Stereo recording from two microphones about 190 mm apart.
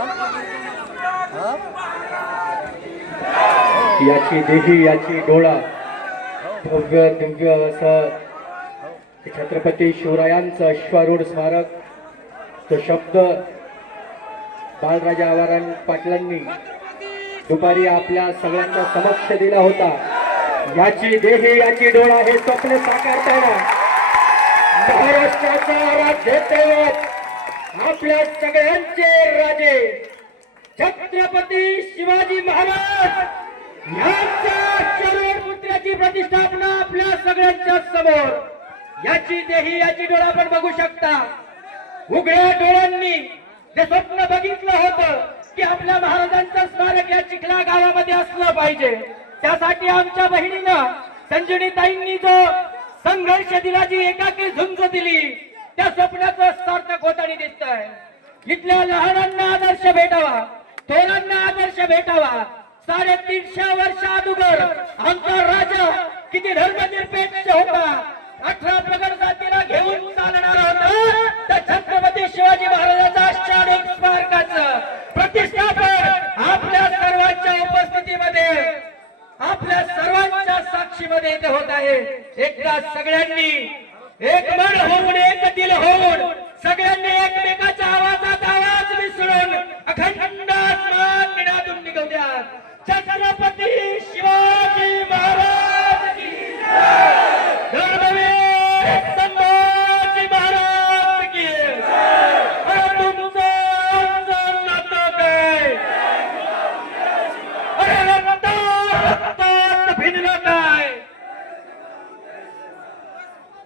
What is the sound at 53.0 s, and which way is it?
A man's voice, 40° left (ahead or behind).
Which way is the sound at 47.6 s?
40° left (ahead or behind).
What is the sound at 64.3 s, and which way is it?
Speech, 65° left (ahead or behind).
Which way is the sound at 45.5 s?
65° left (ahead or behind).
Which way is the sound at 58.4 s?
60° left (ahead or behind).